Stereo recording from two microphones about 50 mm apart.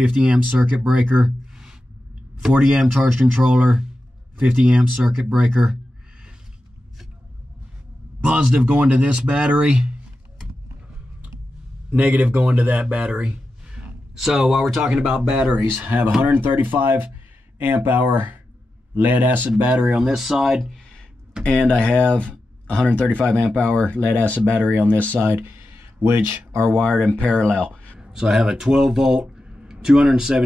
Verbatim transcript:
fifty amp circuit breaker, forty amp charge controller, fifty amp circuit breaker. Positive going to this battery, negative going to that battery. So while we're talking about batteries, I have a one hundred thirty-five amp hour lead acid battery on this side, and I have one hundred thirty-five amp hour lead acid battery on this side, which are wired in parallel. So I have a twelve volt, two hundred seventy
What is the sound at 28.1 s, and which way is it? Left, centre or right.
Speech, centre.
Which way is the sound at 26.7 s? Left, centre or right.
Centre.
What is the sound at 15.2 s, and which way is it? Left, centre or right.
Speech, right.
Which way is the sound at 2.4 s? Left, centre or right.
Centre.